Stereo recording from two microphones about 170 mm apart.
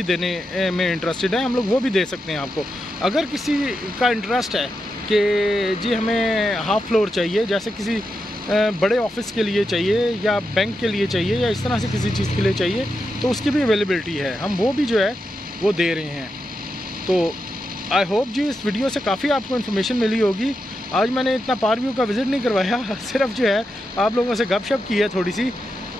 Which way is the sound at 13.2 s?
Centre (ahead or behind).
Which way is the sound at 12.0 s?
25° left (ahead or behind).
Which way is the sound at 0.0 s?
Centre (ahead or behind).